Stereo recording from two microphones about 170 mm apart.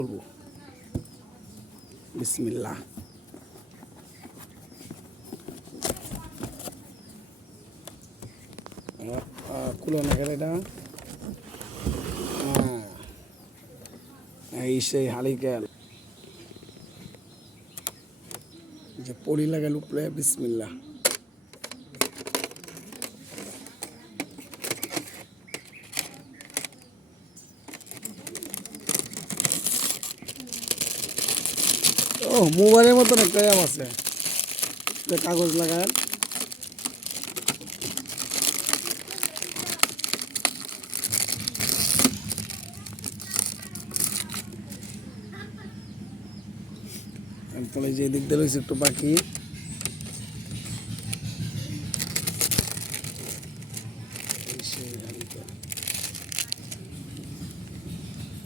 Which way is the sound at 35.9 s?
30° left (ahead or behind).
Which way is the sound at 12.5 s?
40° right (ahead or behind).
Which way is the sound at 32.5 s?
15° left (ahead or behind).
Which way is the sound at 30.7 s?
40° left (ahead or behind).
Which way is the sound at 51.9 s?
25° left (ahead or behind).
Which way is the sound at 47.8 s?
50° left (ahead or behind).